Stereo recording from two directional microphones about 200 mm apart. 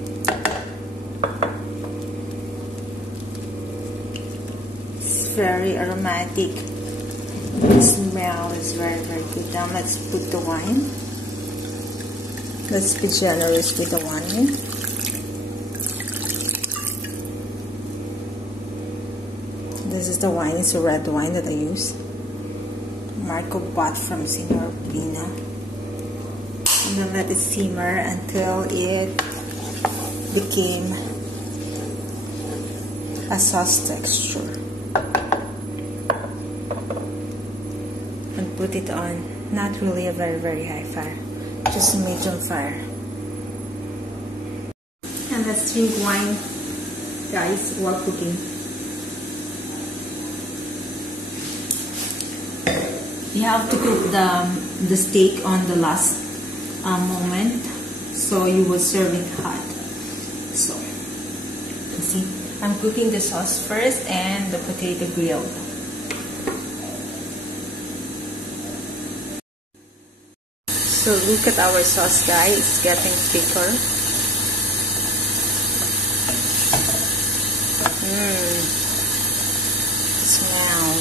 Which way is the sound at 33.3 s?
10° right (ahead or behind).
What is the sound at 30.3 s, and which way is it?
Speech, 20° right (ahead or behind).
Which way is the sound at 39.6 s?
15° right (ahead or behind).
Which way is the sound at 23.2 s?
10° left (ahead or behind).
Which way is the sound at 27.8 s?
10° right (ahead or behind).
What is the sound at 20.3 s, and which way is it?
A woman's voice, 15° left (ahead or behind).